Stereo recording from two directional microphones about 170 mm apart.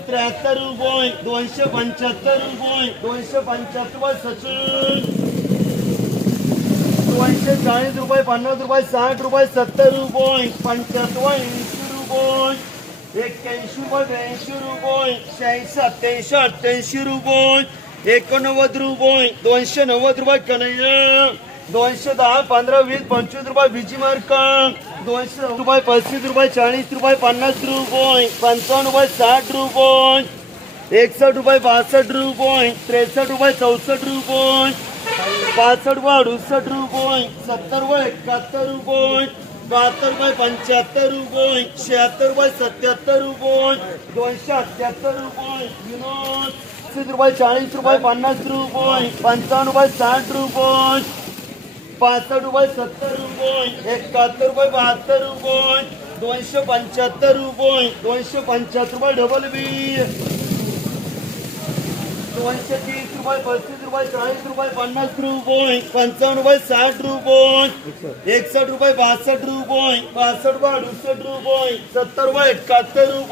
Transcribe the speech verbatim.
त्र्याहत्तर रुपये दोनशे पंच्याहत्तर रुपये दोनशे पंच्याहत्तर रुपये सचिन दोनशे चाळीस रुपये पन्नास रुपये साठ रुपये सत्तर रुपये पंच्याहत्तर ऐंशी रुपये एक्क्याऐंशी रुपये ब्याऐंशी रुपये शहाऐंशी सत्याऐंशी अठ्ठ्याऐंशी रुपये एकोणनव्वद रुपये दोनशे नव्वद रुपये कन्हैया दोनशे दहा पंधरा वीस पंचवीस रुपये बीजी मार्का दोनशे रुपये पस्तीस रुपये चाळीस रुपये पन्नास रुपये पंचावन्न रुपये साठ रुपये एकसष्ट रुपये बासष्ट रुपये त्रेसष्ट रुपये चौसष्ट रुपये पासष्ट रुपये अडुसष्ट रुपये सत्तर रुपये एकाहत्तर रुपये बहात्तर रुपये पंच्याहत्तर रुपये शहात्तर रुपये सत्याहत्तर रुपये दोनशे अठ्ठ्याहत्तर रुपये विनोद पस्तीस रुपये चाळीस रुपये पन्नास रुपये पंचावन्न रुपये साठ रुपये पासष्ट रुपये सत्तर रुपये एकाहत्तर रुपये बहात्तर रुपये दोनशे पंच्याहत्तर रुपये दोनशे पंच्याहत्तर रुपये डबल बी दोनशे तीस रुपये पस्तीस रुपये चाळीस रुपये पन्नास रुपये पंचावन्न रुपये साठ रुपये एकसष्ट रुपये बासष्ट रुपये पासष्ट रुपये अडुसष्ट रुपये सत्तर रुपये एकाहत्तर रुपये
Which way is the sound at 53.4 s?
40° right (ahead or behind).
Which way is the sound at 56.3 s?
35° right (ahead or behind).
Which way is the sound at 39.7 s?
35° right (ahead or behind).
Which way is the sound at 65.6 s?
45° right (ahead or behind).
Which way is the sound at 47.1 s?
20° right (ahead or behind).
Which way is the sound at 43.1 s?
25° right (ahead or behind).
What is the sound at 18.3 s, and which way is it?
A man's voice, 75° right (ahead or behind).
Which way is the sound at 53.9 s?
25° right (ahead or behind).